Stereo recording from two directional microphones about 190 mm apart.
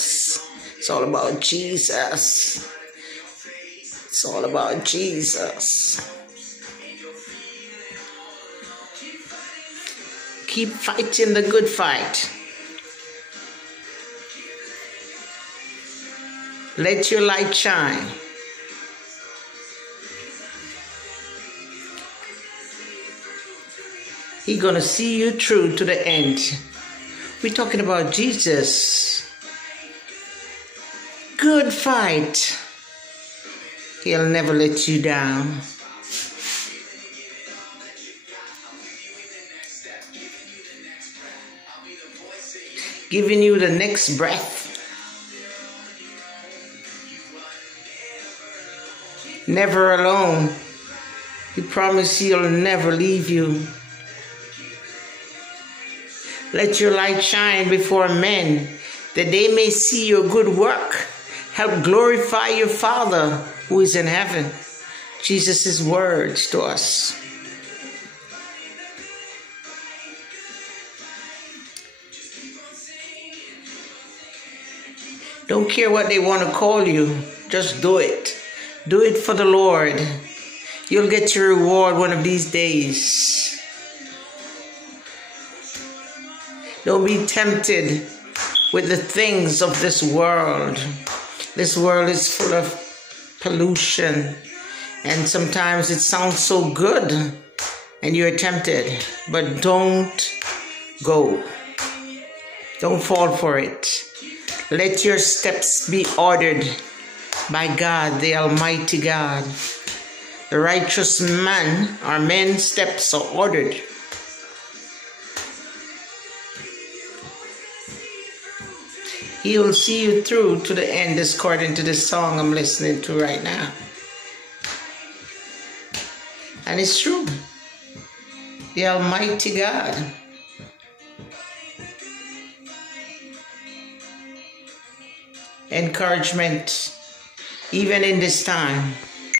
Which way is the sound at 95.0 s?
Centre (ahead or behind).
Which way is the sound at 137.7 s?
5° left (ahead or behind).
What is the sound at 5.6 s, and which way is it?
Music, 25° right (ahead or behind).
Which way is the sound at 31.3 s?
5° left (ahead or behind).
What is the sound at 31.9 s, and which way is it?
A man's voice, 5° left (ahead or behind).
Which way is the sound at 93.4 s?
Centre (ahead or behind).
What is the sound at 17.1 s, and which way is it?
Speech, centre (ahead or behind).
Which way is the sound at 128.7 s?
Centre (ahead or behind).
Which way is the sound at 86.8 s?
Centre (ahead or behind).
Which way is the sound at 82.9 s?
20° right (ahead or behind).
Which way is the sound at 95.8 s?
25° right (ahead or behind).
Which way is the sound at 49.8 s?
Centre (ahead or behind).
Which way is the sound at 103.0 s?
Centre (ahead or behind).